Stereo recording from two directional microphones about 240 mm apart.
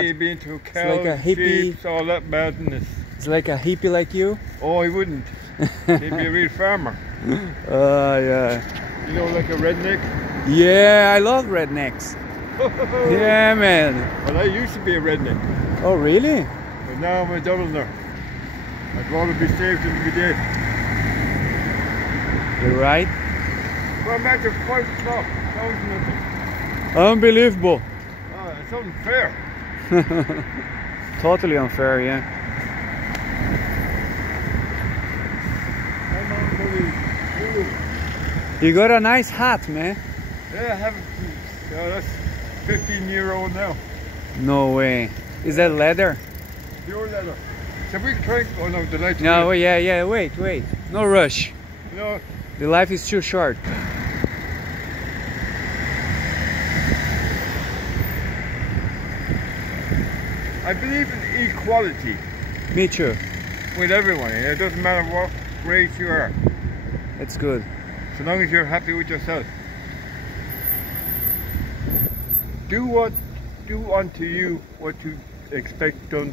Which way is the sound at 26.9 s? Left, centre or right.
Centre.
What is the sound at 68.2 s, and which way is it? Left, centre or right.
Speech, centre.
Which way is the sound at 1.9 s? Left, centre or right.
Right.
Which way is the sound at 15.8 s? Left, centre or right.
Centre.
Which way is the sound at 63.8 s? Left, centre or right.
Centre.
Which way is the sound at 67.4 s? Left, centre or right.
Centre.